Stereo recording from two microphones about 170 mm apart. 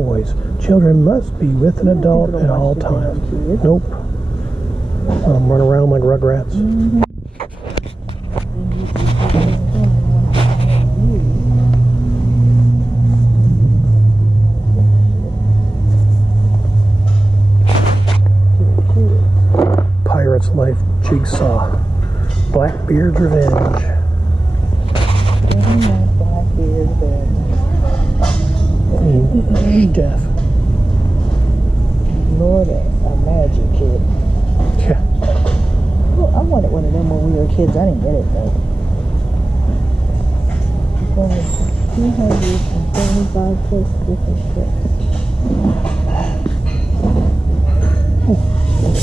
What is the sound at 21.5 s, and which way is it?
Speech, 25° left (ahead or behind).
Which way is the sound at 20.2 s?
10° left (ahead or behind).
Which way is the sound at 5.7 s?
20° left (ahead or behind).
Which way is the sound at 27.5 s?
5° left (ahead or behind).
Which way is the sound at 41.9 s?
5° left (ahead or behind).